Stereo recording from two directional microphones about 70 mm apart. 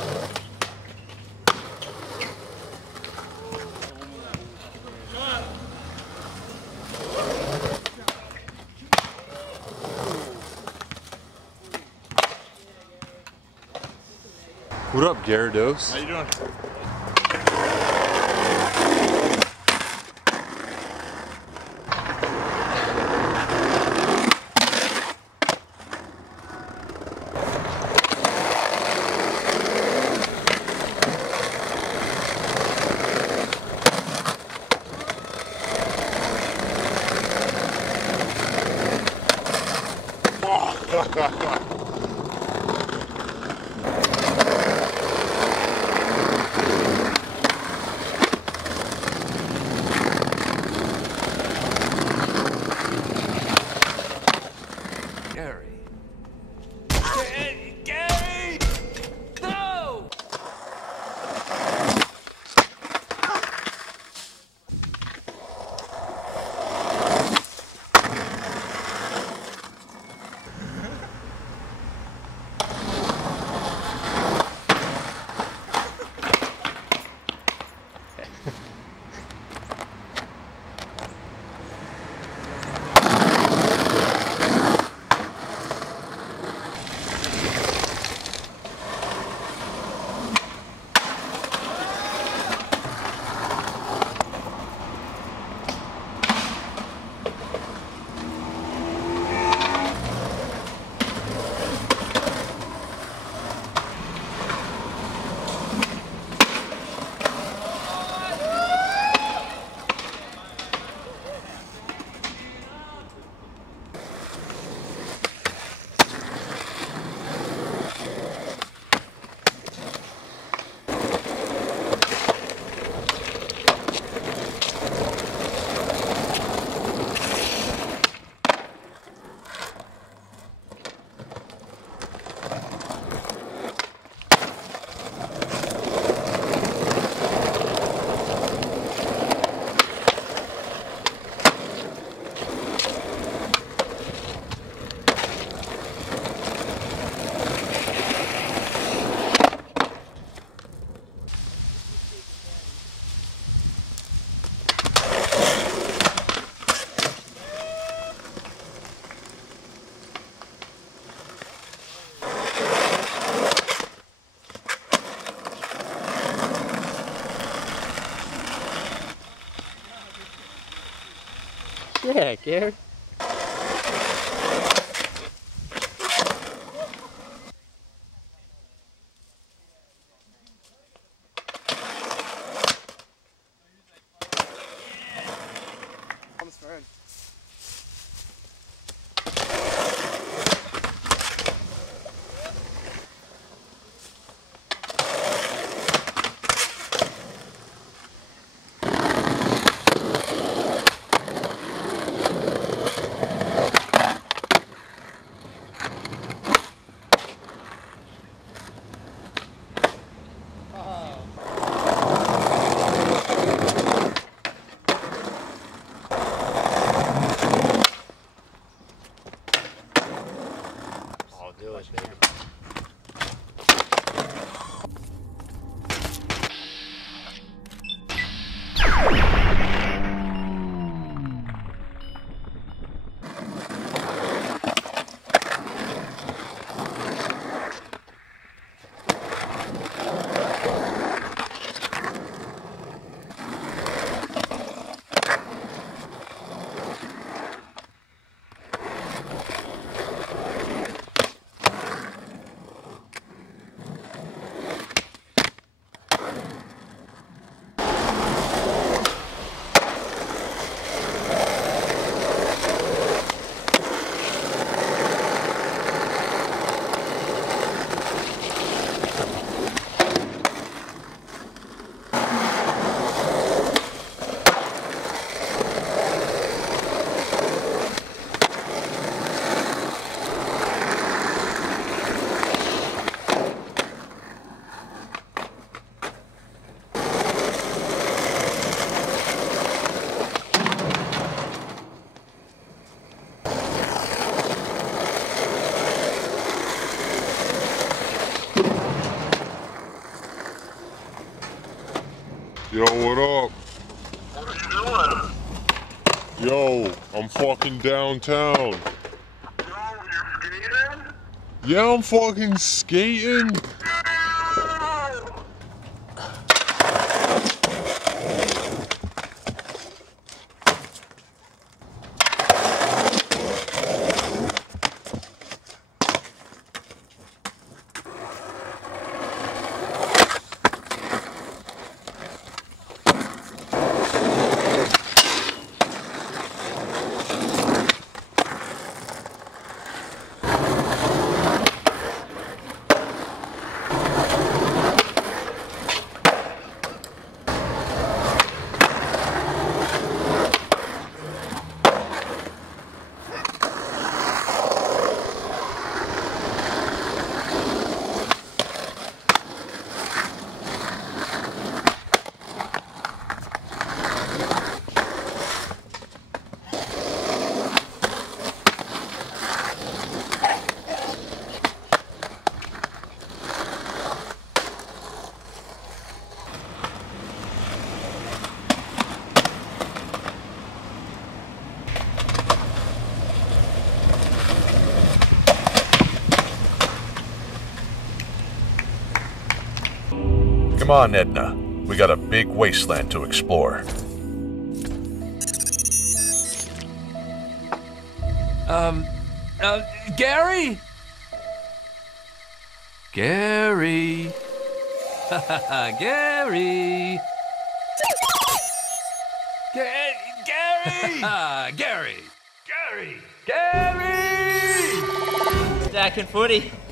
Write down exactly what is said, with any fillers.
What up, Gyarados? How you doing? Yeah, Gary. Mom's phone. I'll do it, baby. Yo, what up? What are you doing? Yo, I'm fucking downtown. Yo, you skating? Yeah, I'm fucking skating. Come on, Edna. We got a big wasteland to explore. Um, uh, Gary? Gary? Gary? Gary? Gary? Gary? Gary? Gary? Stacking footy.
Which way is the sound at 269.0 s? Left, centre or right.
Centre.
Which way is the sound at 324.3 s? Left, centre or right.
Centre.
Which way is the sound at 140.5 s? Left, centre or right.
Right.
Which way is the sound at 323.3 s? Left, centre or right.
Centre.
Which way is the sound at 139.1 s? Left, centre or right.
Right.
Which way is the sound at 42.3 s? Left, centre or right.
Left.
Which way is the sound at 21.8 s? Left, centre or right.
Right.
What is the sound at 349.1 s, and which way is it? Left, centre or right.
Skateboard, centre.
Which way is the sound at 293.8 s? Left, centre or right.
Left.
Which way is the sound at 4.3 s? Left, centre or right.
Right.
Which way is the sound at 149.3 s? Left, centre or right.
Centre.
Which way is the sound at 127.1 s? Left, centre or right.
Left.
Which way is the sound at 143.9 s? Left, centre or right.
Left.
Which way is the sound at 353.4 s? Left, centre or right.
Right.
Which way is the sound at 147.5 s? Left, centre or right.
Left.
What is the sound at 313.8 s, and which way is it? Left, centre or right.
Music, centre.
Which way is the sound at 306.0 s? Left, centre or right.
Left.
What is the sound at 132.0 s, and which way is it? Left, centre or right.
Sewing machine, centre.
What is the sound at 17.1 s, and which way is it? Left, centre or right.
Skateboard, centre.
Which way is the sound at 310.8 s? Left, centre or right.
Centre.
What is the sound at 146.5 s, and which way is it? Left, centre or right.
Vehicle, centre.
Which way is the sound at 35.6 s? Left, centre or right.
Centre.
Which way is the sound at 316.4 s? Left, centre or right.
Centre.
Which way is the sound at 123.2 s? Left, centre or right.
Left.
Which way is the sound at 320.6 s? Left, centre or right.
Centre.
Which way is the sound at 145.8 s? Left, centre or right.
Centre.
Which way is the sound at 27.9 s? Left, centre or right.
Left.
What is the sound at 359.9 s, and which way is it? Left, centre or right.
Crushing, right.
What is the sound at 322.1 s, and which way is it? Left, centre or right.
Skateboard, centre.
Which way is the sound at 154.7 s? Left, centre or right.
Centre.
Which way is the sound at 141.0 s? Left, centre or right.
Centre.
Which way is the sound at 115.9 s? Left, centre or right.
Centre.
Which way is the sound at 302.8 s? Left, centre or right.
Left.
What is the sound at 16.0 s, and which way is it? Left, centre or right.
Speech, centre.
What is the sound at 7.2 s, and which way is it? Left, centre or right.
Bird, centre.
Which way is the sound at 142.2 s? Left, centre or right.
Right.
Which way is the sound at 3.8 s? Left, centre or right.
Right.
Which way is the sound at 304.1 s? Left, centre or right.
Centre.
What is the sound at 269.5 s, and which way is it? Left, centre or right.
Wood, centre.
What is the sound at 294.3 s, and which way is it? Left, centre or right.
Vehicle, centre.